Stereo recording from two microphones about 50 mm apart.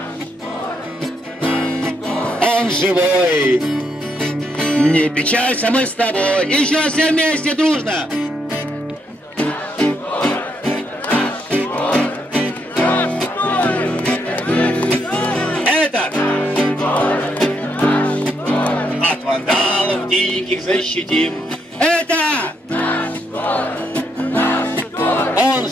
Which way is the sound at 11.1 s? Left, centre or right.
Left.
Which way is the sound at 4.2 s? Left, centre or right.
Centre.